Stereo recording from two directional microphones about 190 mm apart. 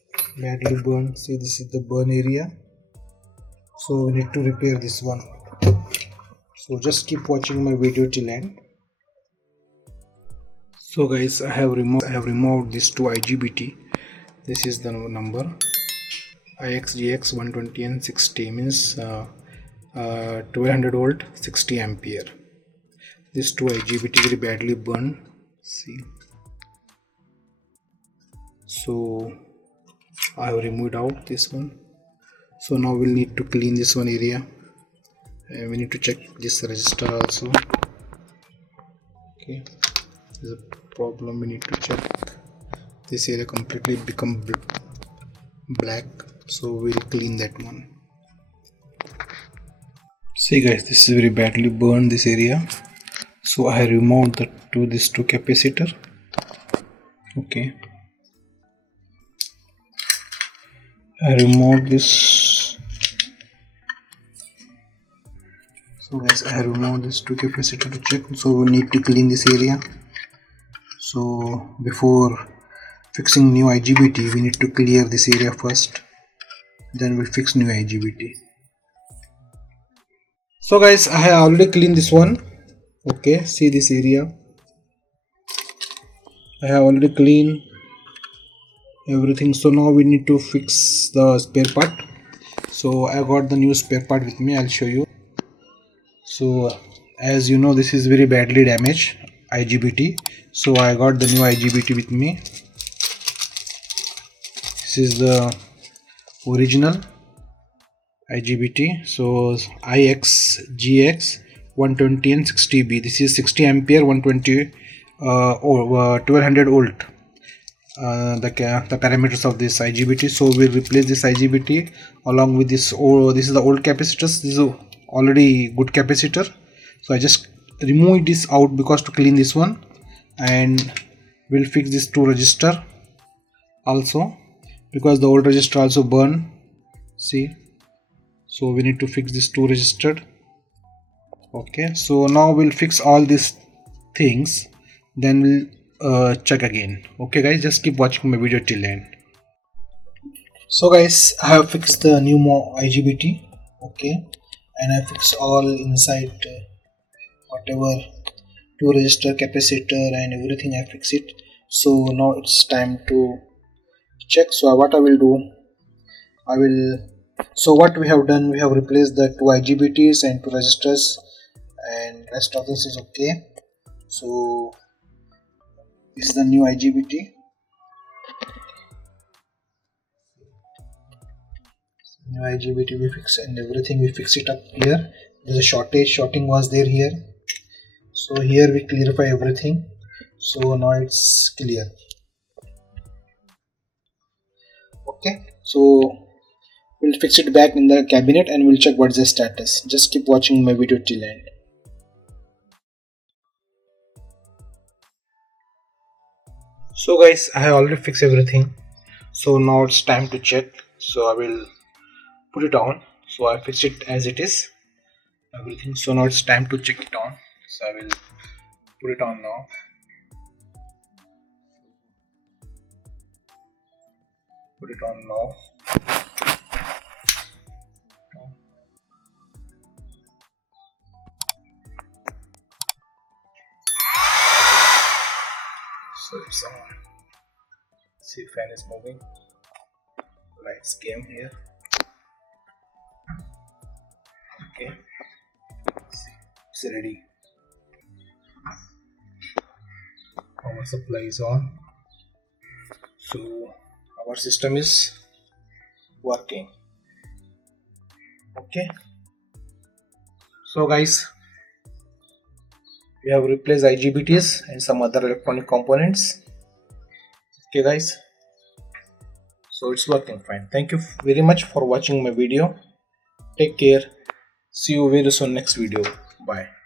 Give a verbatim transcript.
badly burned. See, this is the burn area, so we need to repair this one. So just keep watching my video till end. So guys, I have removed I have removed these two I G B T. This is the number I X G X one twenty and sixty, means uh, uh, twelve hundred volt, sixty ampere. These two I G B T very badly burned. See, so I have removed out this one. So now we'll need to clean this one area, and we need to check this resistor also. Okay, there's a problem, we need to check. This area completely become black, so we'll clean that one. See guys, this is very badly burned, this area. So I removed the two this two capacitor. Okay, I removed this. So guys, I removed this two capacitor to check. So we need to clean this area. So before fixing new I G B T, we need to clear this area first, then we'll fix new I G B T. So guys, I have already cleaned this one. Okay, see this area, I have already cleaned everything. So now we need to fix the spare part. So I got the new spare part with me, I'll show you. So as you know, this is very badly damaged I G B T, so I got the new I G B T with me. This is the original I G B T. So I X G X one twenty and sixty B. This is sixty ampere, one twenty uh, or uh, twelve hundred volt. Uh, the the parameters of this I G B T. So we'll replace this I G B T along with this. Oh, this is the old capacitors. This is already good capacitor. So I just remove this out because to clean this one, and we'll fix this two resistor also, because the old resistor also burn. See, so we need to fix this two resistor. Okay, so now we'll fix all these things, then we'll uh, check again. Okay guys, just keep watching my video till end. So guys, I have fixed the new I G B T. Okay, and I fixed all inside uh, whatever two resistor, capacitor and everything. I fix it. So now it's time to check. So what I will do, I will so what we have done, we have replaced the two I G B Ts and two resistors, and rest of this is okay. So this is the new I G B T. New I G B T we fix, and everything we fix it up here. There's a shortage, shorting was there here. So here we clarify everything. So now it's clear. Okay, so we'll fix it back in the cabinet and we'll check what's the status. Just keep watching my video till end. So guys, I have already fixed everything. So now it's time to check. So I will put it on. So I fixed it as it is, everything. So now it's time to check it on. So I will put it on now. Put it on now. So it's on. See, fan is moving. Lights came here. Okay. See, it's ready. Power supply is on. So our system is working. Okay. So guys, we have replaced I G B Ts and some other electronic components. Okay guys, so it's working fine. Thank you very much for watching my video. Take care. See you very soon next video. Bye.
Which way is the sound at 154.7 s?
10° left (ahead or behind).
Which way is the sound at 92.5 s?
15° left (ahead or behind).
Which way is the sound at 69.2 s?
5° left (ahead or behind).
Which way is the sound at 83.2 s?
10° left (ahead or behind).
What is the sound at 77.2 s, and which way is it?
Speech, 5° left (ahead or behind).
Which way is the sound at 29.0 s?
Centre (ahead or behind).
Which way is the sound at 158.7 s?
5° left (ahead or behind).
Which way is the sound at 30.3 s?
15° left (ahead or behind).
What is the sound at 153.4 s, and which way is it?
Music, centre (ahead or behind).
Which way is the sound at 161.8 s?
Centre (ahead or behind).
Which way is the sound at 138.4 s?
10° left (ahead or behind).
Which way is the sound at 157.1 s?
Centre (ahead or behind).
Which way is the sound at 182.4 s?
5° left (ahead or behind).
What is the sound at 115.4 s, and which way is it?
Speech, 10° left (ahead or behind).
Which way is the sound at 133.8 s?
10° left (ahead or behind).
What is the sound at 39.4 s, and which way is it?
Typing, 25° left (ahead or behind).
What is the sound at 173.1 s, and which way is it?
Speech, 5° left (ahead or behind).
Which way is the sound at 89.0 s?
Centre (ahead or behind).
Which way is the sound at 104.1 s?
20° left (ahead or behind).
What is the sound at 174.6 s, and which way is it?
Speech, centre (ahead or behind).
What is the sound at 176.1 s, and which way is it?
Speech, 10° left (ahead or behind).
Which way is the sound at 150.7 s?
Centre (ahead or behind).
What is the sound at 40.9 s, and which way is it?
Speech, 20° left (ahead or behind).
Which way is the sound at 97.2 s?
25° left (ahead or behind).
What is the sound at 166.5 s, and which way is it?
Speech, centre (ahead or behind).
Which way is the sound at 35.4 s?
15° left (ahead or behind).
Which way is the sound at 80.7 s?
10° left (ahead or behind).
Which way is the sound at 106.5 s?
15° left (ahead or behind).